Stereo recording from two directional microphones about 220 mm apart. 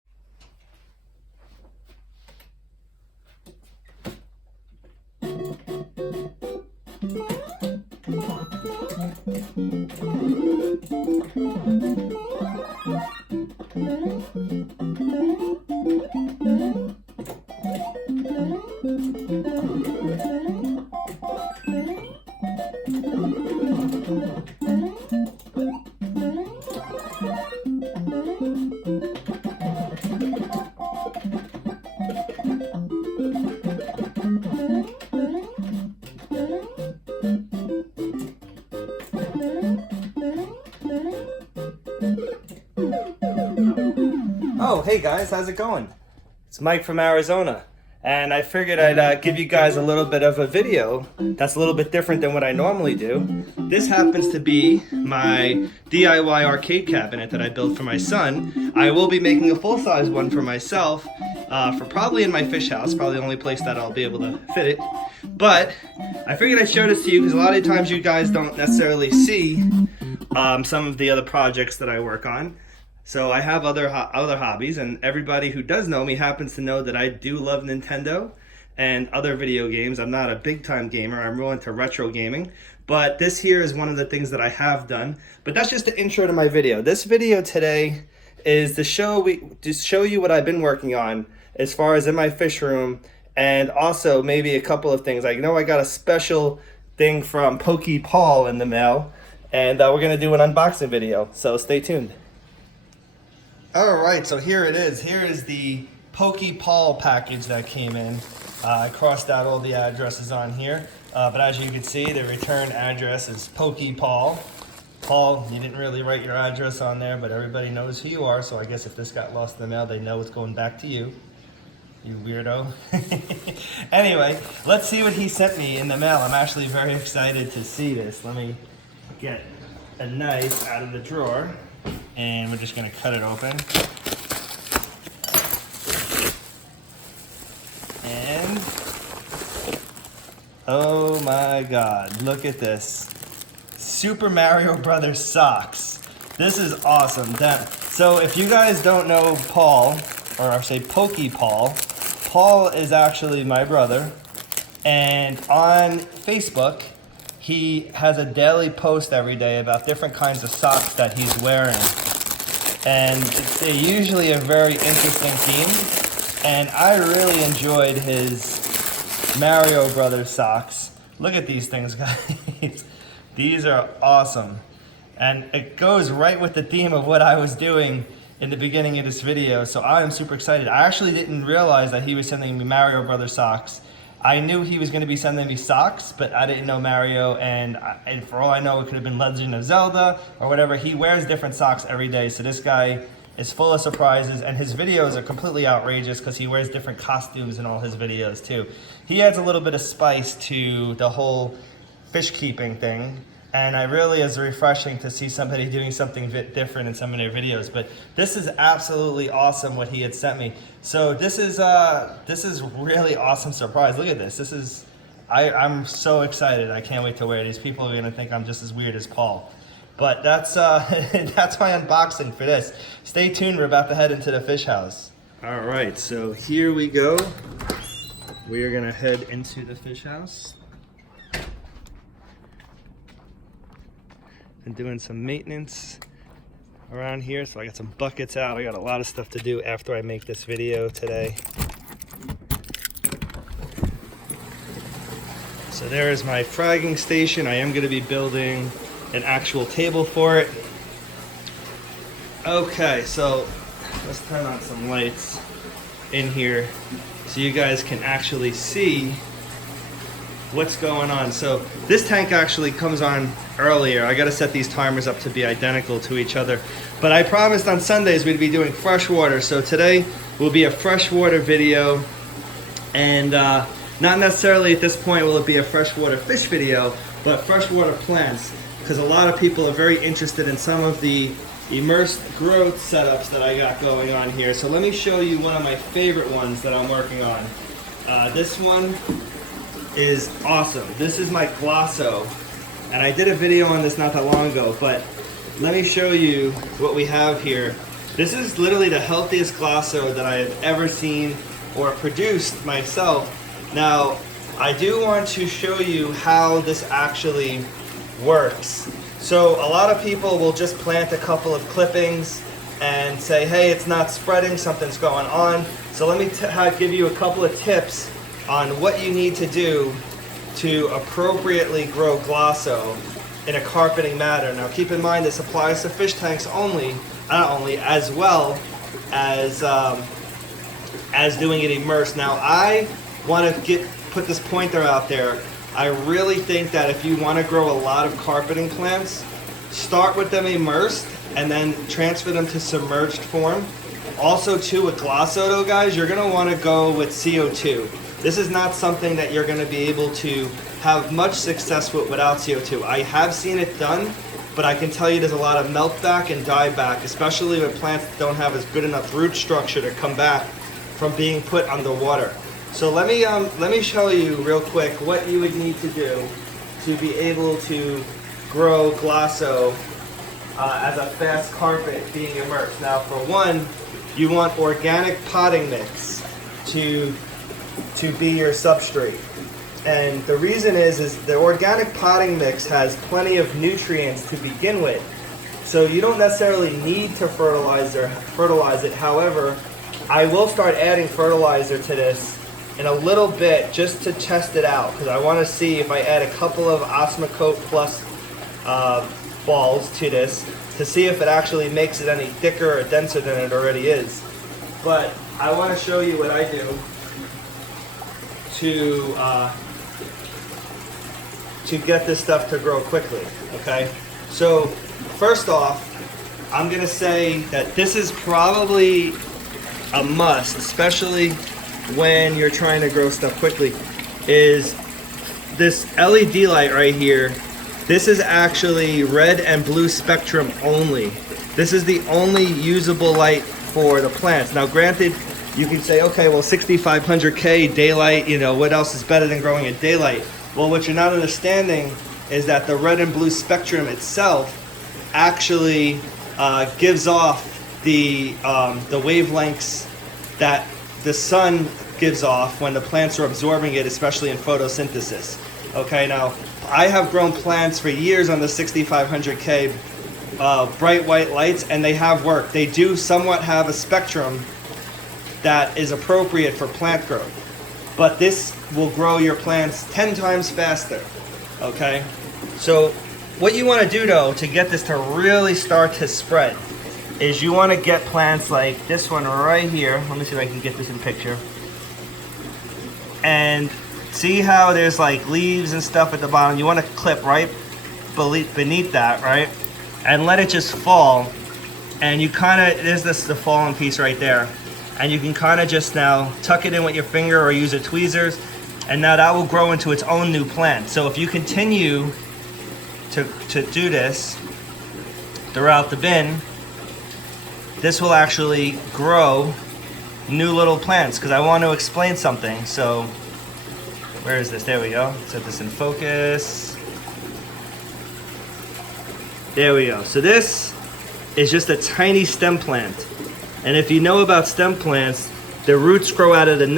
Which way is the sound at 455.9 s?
Centre (ahead or behind).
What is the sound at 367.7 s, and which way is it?
Speech, 10° right (ahead or behind).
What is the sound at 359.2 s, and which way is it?
Speech, centre (ahead or behind).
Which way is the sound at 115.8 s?
25° right (ahead or behind).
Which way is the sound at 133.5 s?
Centre (ahead or behind).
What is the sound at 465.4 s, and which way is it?
Speech, centre (ahead or behind).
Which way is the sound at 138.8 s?
15° right (ahead or behind).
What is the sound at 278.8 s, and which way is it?
Speech, 15° right (ahead or behind).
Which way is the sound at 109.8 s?
25° right (ahead or behind).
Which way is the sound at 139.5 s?
5° right (ahead or behind).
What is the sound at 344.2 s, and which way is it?
A man's voice, centre (ahead or behind).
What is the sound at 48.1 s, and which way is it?
Speech, 5° right (ahead or behind).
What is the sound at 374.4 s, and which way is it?
Speech, 5° right (ahead or behind).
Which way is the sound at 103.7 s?
15° right (ahead or behind).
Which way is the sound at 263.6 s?
5° right (ahead or behind).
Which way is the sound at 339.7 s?
Centre (ahead or behind).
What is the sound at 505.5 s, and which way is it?
Speech, centre (ahead or behind).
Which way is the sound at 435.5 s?
20° left (ahead or behind).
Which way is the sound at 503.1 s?
Centre (ahead or behind).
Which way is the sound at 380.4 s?
15° right (ahead or behind).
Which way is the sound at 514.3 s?
5° right (ahead or behind).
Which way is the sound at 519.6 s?
5° right (ahead or behind).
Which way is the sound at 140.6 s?
30° right (ahead or behind).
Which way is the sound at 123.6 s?
30° right (ahead or behind).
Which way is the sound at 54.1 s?
5° left (ahead or behind).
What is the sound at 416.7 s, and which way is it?
Speech, 5° right (ahead or behind).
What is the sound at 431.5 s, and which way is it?
Speech, centre (ahead or behind).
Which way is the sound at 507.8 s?
Centre (ahead or behind).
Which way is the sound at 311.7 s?
Centre (ahead or behind).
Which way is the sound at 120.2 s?
20° right (ahead or behind).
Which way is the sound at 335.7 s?
Centre (ahead or behind).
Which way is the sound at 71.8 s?
10° right (ahead or behind).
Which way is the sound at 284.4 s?
20° right (ahead or behind).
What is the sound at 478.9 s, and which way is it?
Speech, 10° right (ahead or behind).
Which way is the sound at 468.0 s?
5° left (ahead or behind).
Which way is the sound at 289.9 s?
15° right (ahead or behind).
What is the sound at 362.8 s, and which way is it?
Speech, centre (ahead or behind).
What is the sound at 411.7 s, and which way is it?
Speech, 5° right (ahead or behind).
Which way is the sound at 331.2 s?
Centre (ahead or behind).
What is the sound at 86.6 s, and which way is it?
Speech, 5° left (ahead or behind).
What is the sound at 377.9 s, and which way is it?
Speech, 15° right (ahead or behind).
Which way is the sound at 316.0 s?
Centre (ahead or behind).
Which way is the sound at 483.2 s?
5° right (ahead or behind).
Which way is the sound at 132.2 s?
30° right (ahead or behind).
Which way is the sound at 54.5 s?
5° right (ahead or behind).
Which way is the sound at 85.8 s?
30° left (ahead or behind).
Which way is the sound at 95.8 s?
5° right (ahead or behind).